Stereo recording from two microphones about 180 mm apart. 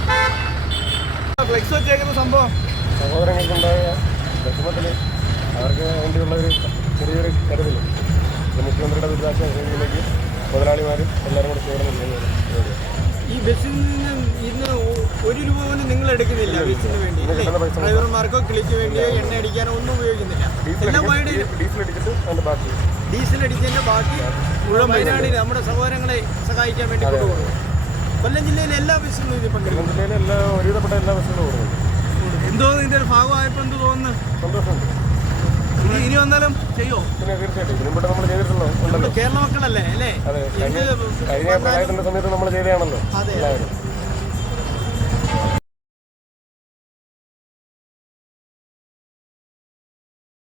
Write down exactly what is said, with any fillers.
Flex വെച്ചേക്കുന്ന സംഭവം സഹോദരങ്ങൾക്കുണ്ടായ വിഷമത്തിൽ അവർക്ക് വേണ്ടിയുള്ള ഒരു ചെറിയൊരു കരുതൽ മുഖ്യമന്ത്രിയുടെ ദുരിതാശ്വാസ മുതലാളിമാരും എല്ലാവരും കൂടെ ചേർന്ന് ഈ ബസ്സിൽ നിന്ന് ഇന്ന് ഒരു രൂപ പോലും നിങ്ങൾ എടുക്കുന്നില്ല ബസ്സിന് വേണ്ടി. ഡ്രൈവർമാർക്കോ കിളിക്ക് വേണ്ടിയോ എണ്ണ അടിക്കാനോ ഒന്നും ഉപയോഗിക്കുന്നില്ല. എല്ലാം വൈഡ് ഡീസൽ അടിച്ചതിൻ്റെ ബാക്കി മുഴുവൻ വയനാടിന് നമ്മുടെ സഹോദരങ്ങളെ സഹായിക്കാൻ വേണ്ടി കൊണ്ടുപോകും. കൊല്ലം ജില്ലയിലെ എല്ലാ ബസ്സുകളും ഇത് പങ്കെടുക്കും. ജില്ലയിലെ എല്ലാ ഒരുവിധപ്പെട്ട എല്ലാ ബസ്സുകളും കൊടുക്കും. എന്തോ ഇതിൻ്റെ ഒരു ഭാഗമായപ്പോൾ എന്ത് തോന്നുന്നു? സന്തോഷമുണ്ട്. ഇനി വന്നാലും ചെയ്യോ? പിന്നെ തീർച്ചയായിട്ടും ഇവിടെ നമ്മൾ ചെയ്തിട്ടുള്ളൂ. കേരള മക്കളല്ലേ അല്ലേ? കഴിഞ്ഞ പ്രളയത്തിന്റെ സമയത്ത് നമ്മൾ ചെയ്തതാണല്ലോ എല്ലാവരും.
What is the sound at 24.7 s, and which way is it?
Speech, 50° right (ahead or behind).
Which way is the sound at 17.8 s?
35° right (ahead or behind).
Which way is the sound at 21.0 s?
35° right (ahead or behind).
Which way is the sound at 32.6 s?
50° right (ahead or behind).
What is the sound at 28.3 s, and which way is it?
Speech, 35° right (ahead or behind).